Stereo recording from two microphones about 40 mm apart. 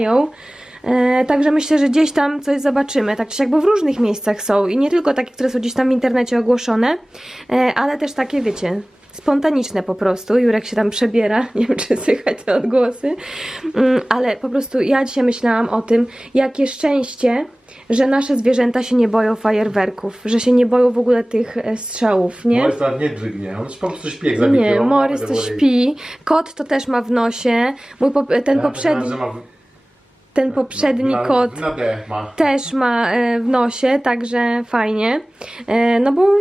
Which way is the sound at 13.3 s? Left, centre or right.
Centre.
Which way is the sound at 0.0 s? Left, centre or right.
Centre.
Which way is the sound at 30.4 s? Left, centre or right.
Right.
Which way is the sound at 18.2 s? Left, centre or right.
Right.